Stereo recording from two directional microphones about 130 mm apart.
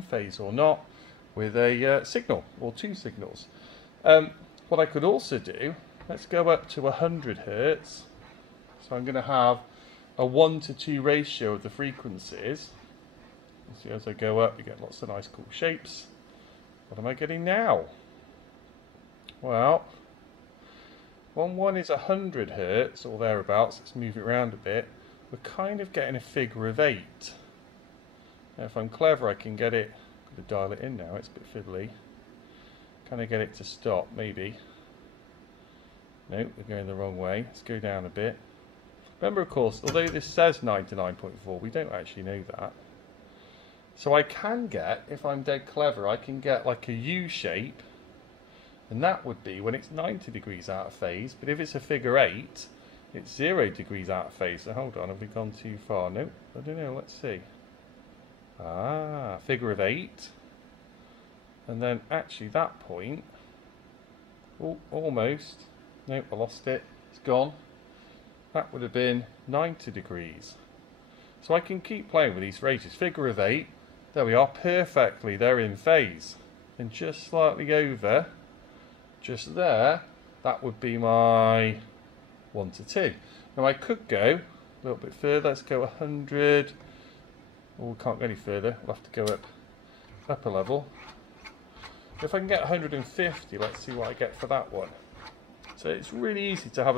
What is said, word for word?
phase or not, with a uh, signal or two signals. Um, what I could also do, let's go up to one hundred hertz. So I'm going to have a one to two ratio of the frequencies. You see, as I go up, you get lots of nice cool shapes. What am I getting now? Well, one one is one hundred hertz or thereabouts. Let's move it around a bit. We're kind of getting a figure of eight. Now, if I'm clever, I can get it. I'm going to dial it in now. It's a bit fiddly. Can I get it to stop? Maybe. Nope, we're going the wrong way. Let's go down a bit. Remember, of course, although this says ninety-nine point four, we don't actually know that. So I can get, if I'm dead clever, I can get like a U shape, and that would be when it's ninety degrees out of phase. But if it's a figure eight, it's zero degrees out of phase. So hold on, have we gone too far? Nope, I don't know, let's see. Ah, figure of eight. And then actually that point, oh, almost, nope, I lost it, it's gone. That would have been ninety degrees. So I can keep playing with these phrases. Figure of eight, there we are, perfectly, they're in phase. And just slightly over, just there, that would be my one to two. Now I could go a little bit further, let's go one hundred, oh, we can't go any further, we'll have to go up, up a level. If I can get one hundred fifty, let's see what I get for that one. So it's really easy to have a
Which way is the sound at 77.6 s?
45° right (ahead or behind).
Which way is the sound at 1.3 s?
35° right (ahead or behind).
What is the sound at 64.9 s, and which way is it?
Speech, 45° right (ahead or behind).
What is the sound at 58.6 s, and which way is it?
Speech, 45° right (ahead or behind).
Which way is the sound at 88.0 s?
45° right (ahead or behind).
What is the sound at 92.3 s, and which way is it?
Speech, 45° right (ahead or behind).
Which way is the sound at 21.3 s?
45° right (ahead or behind).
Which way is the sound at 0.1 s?
50° right (ahead or behind).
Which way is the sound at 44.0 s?
45° right (ahead or behind).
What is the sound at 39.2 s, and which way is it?
Speech, 45° right (ahead or behind).